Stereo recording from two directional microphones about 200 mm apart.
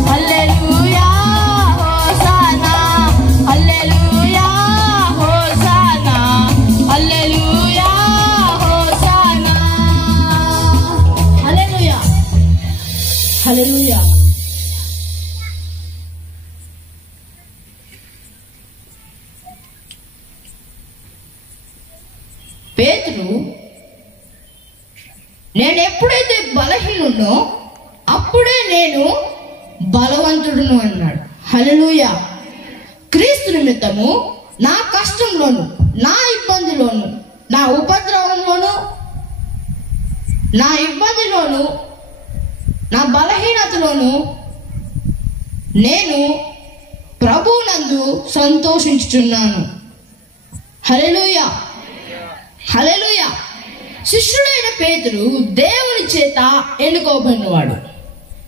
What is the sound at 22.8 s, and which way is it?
A man's voice, 35° right (ahead or behind).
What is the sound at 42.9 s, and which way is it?
Speech, 35° right (ahead or behind).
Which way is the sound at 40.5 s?
35° right (ahead or behind).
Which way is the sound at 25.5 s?
35° right (ahead or behind).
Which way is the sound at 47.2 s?
40° right (ahead or behind).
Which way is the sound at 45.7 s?
40° right (ahead or behind).